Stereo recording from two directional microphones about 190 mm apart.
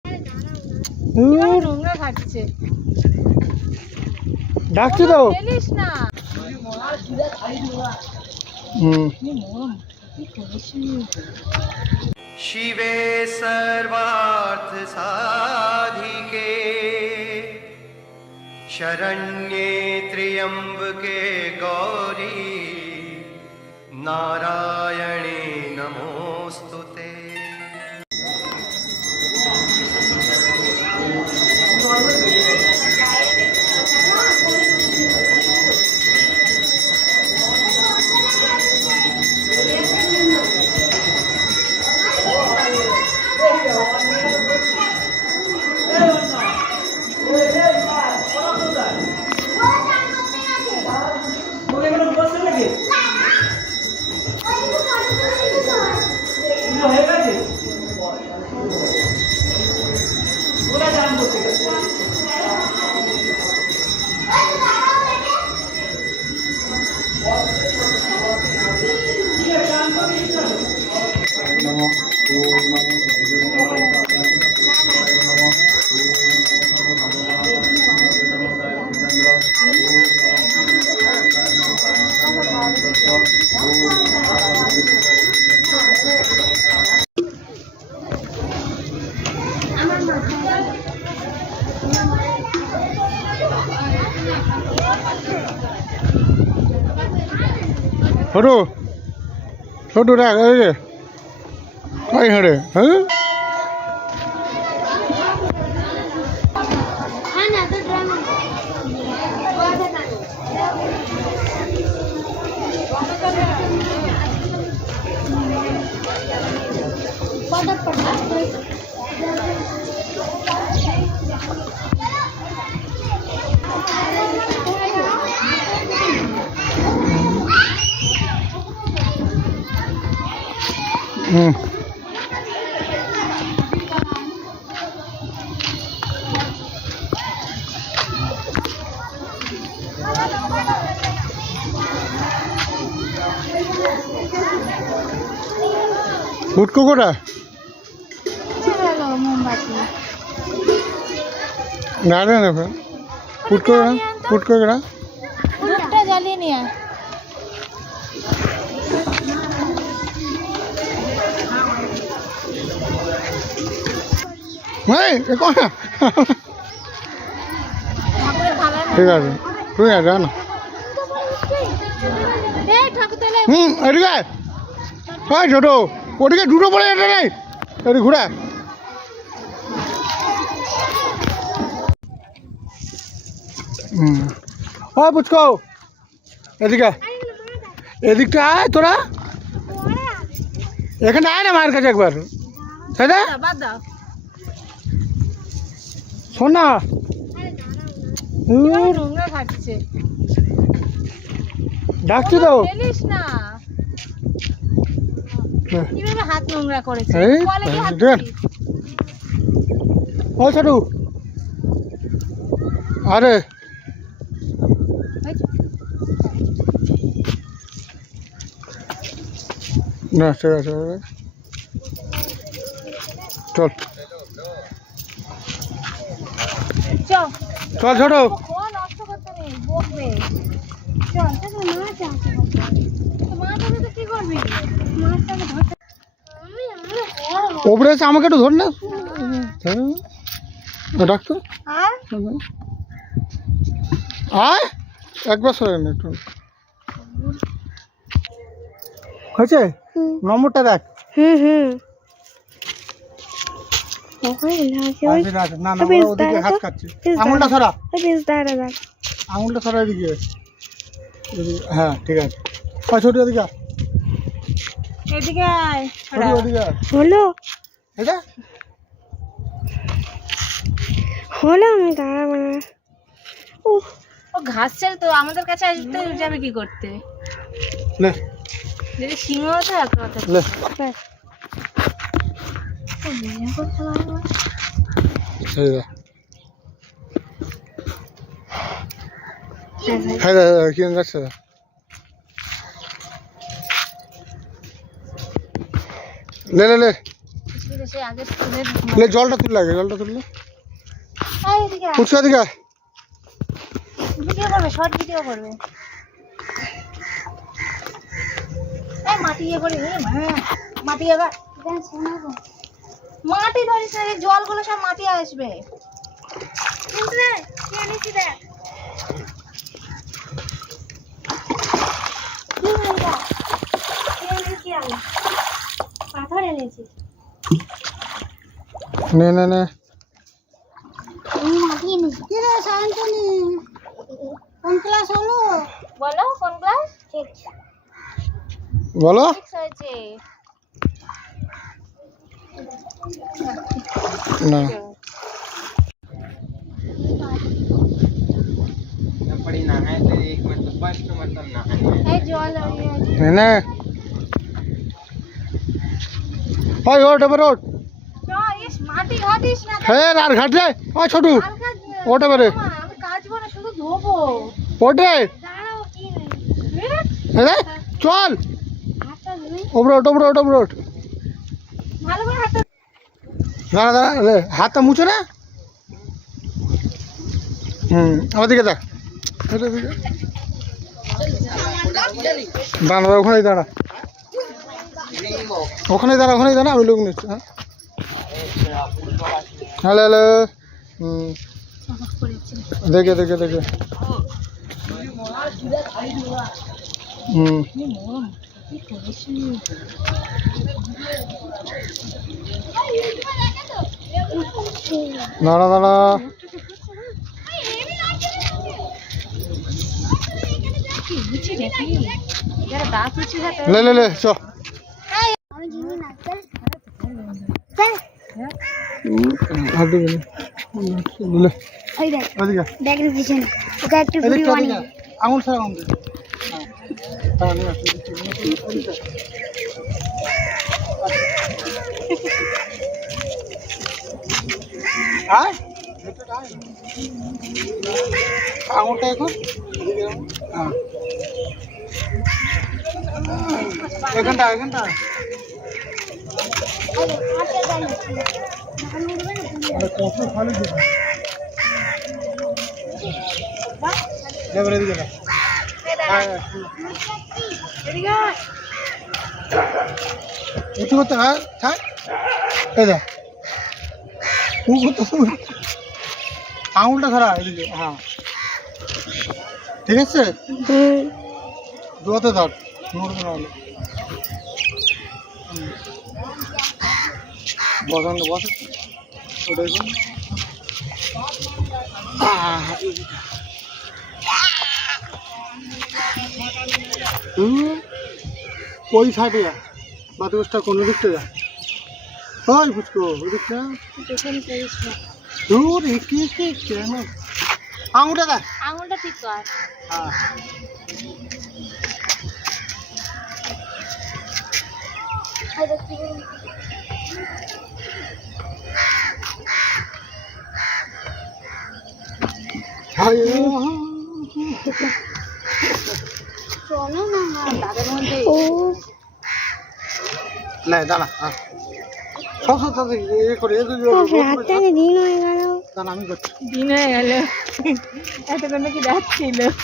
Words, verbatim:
নোংরা খাচ্ছে ডাকছি তো ফেলিস না হুম শিবে সর্বার্থ সাধিকে শরণ্যে ত্র্যম্বকে Gauri নারায়ণে নমোস্তুতে Huru, huru dah ada. Hai ada, huh? Mana tu drama? Pada pada. Hmm. Utku kora? Celo mombati. Nada na pa. Utku kora? Utku kora? Utta jali niya. Hey, kau ya? ठीक है, तू यार जाना। हम्म, अरे क्या? हाँ छोटो, वो ठीक है दूसरा पड़े यार नहीं? अरे घुड़ा। हम्म, हाँ पुचको, अरे क्या? अरे क्या है थोड़ा? एक ना है ना मार का एक बार, सदा? सोना নোংরা খাচ্ছে ডাকছি তো ফেলিস না কিভাবে হাত নোংরা করেছে বলে কি হাত ও ছাড়ু আরে না চল চল চল চল ছোটো নষ্ট করতে নেই বকবে চল চল মাছ আছে তো মাছ আছে তো কি করবি মাছটাকে ধরতে আমি আমি ওপরে এসে আমাকে একটু ধর না রাখ তো আর আয় একবার সরে না একটু হয়েছে নম্বরটা দেখ হুম হুম না না ওদিকে হাত কাটছে আঙুলটা সরা আঙুলটা সরা এদিকে হ্যাঁ ঠিক আছে ছোট এদিকে এদিকে আয় হলো এটা হলো আমি দাঁড়াবো না ও ঘাস ছেড়ে তো আমাদের কাছে আসতে যাবে কি করতে? না যদি সিংহ তো একটা কথা না খাই দা কি গাছ ले ले ले से आगे ले জলটা তুল লাগে জলটা তুললে এই দিকে উঠছে দিকে ভিডিও করবে শর্ট ভিডিও করবে এই মাটি এ করে রে মা মাটি আগা দেন শোনাবো মাটি ধরিস না জলগুলো সব মাটি আসবে বুঝলে কি আনিছি দেখ কি হইবা কি আনিছি আমি পাথর এনেছি নে নে নে আমি মাটি এনেছি কি রে শান্তনি কোন ক্লাস হলো বলো কোন ক্লাস ঠিক বলো ঠিক হয়েছে না पड़ी ना है तो एक मतलब फर्स्ट मतलब ना है जल है ना ओए ओ डबर ओट तो इस माटी हदिस ना हे यार घाट रे ओ छोटू ओटे बरे আমি কাজব না শুধু ধোবো ওটে দাঁড়াও কি রে চল হাতটা ধুই ওবড় ওট ওবড় ওট ওবড় ওট ভালো করে হাতটা দাঁড়া দাঁড়া লে হাতটা মুছো না হুম আমার দিকে দেখ দাঁড়া ওখানে দাঁড়া ওখানে দাঁড়া ওখানে দাঁড়া আমি লোক নিচ্ছি হ্যাঁ হ্যালো হ্যালো হুম দেখে দেখে দেখে হুম দাঁড়া দাঁড়া ले ले ले चो आंगुल सारा आंगुलটা এখন হ্যাঁ এখানটা এখানটা আরে কত খালি দিবা এবারে দিকে না এদিকে উঠু করতে হয় থাক এই দা আঙুলটা ধরা এদিকে হ্যাঁ ঠিক আছে হুম দুয়াতে ধর নড়বে না হলে বসান বসে ওটা দেখুন ওই সাইডে যা বাতাসটা কোন দিকটা যা ওই ফুচকো ওই দিকটা দূর একই একই কেন আঙুলটা দেখ আঙুলটা ঠিক কর হ্যাঁ চলো না দাদার মধ্যে ও লে দাঁড়া হ্যাঁ সব সব সব এ করে রাতটা দিন হয়ে গেল দাঁড়া আমি করছি দিন হয়ে গেল এতক্ষণ কি রাত ছিল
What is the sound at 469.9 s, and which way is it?
Speech, 10° right (ahead or behind).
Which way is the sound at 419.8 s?
10° right (ahead or behind).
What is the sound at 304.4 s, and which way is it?
A woman's voice, 5° right (ahead or behind).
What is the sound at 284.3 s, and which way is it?
Biting, 20° right (ahead or behind).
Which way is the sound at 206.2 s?
5° right (ahead or behind).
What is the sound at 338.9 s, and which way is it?
A child's voice, centre (ahead or behind).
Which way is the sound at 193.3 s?
75° right (ahead or behind).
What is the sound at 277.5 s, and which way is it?
Speech, 10° right (ahead or behind).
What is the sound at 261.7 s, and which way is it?
Speech, 10° right (ahead or behind).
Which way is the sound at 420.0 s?
Centre (ahead or behind).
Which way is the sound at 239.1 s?
5° right (ahead or behind).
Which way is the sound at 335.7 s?
Centre (ahead or behind).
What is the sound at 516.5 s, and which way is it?
Speech, 15° right (ahead or behind).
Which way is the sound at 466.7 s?
10° right (ahead or behind).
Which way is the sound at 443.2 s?
5° right (ahead or behind).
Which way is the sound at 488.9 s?
10° right (ahead or behind).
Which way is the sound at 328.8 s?
Centre (ahead or behind).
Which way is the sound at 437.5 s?
10° right (ahead or behind).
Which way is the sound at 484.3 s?
5° left (ahead or behind).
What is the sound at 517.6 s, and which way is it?
Speech, 5° right (ahead or behind).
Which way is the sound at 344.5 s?
5° right (ahead or behind).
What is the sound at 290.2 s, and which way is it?
Speech, 10° right (ahead or behind).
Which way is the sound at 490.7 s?
30° right (ahead or behind).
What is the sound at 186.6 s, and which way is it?
Speech, 5° left (ahead or behind).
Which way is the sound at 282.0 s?
10° left (ahead or behind).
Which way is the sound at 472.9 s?
5° left (ahead or behind).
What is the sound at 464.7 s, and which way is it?
Speech, 5° right (ahead or behind).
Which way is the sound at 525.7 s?
10° right (ahead or behind).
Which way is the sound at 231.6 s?
5° right (ahead or behind).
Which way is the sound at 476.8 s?
30° right (ahead or behind).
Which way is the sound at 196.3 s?
10° left (ahead or behind).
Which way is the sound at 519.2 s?
40° right (ahead or behind).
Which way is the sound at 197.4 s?
50° left (ahead or behind).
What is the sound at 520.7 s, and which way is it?
Speech, 5° right (ahead or behind).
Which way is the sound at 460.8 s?
5° right (ahead or behind).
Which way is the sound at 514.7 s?
40° right (ahead or behind).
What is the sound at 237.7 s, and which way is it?
Speech, 10° left (ahead or behind).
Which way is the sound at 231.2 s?
5° left (ahead or behind).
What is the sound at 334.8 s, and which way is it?
A child's voice, 50° right (ahead or behind).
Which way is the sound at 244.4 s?
5° left (ahead or behind).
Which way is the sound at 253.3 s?
30° right (ahead or behind).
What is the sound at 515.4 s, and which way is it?
Chicken, 40° right (ahead or behind).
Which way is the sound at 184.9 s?
15° left (ahead or behind).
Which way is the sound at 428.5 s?
20° right (ahead or behind).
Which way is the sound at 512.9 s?
10° right (ahead or behind).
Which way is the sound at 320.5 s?
25° right (ahead or behind).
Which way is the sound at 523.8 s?
40° left (ahead or behind).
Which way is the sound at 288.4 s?
10° right (ahead or behind).